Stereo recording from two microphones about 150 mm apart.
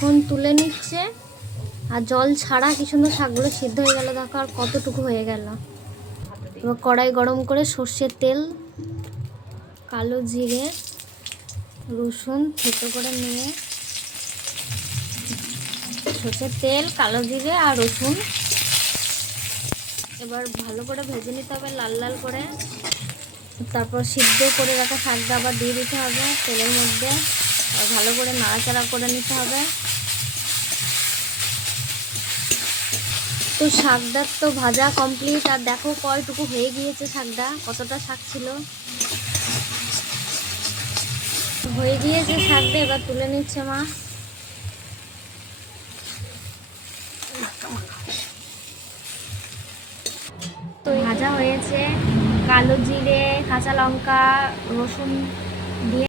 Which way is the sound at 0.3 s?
25° right (ahead or behind).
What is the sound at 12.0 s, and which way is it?
A woman's voice, 30° right (ahead or behind).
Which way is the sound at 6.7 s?
35° right (ahead or behind).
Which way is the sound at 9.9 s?
35° right (ahead or behind).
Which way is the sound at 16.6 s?
30° right (ahead or behind).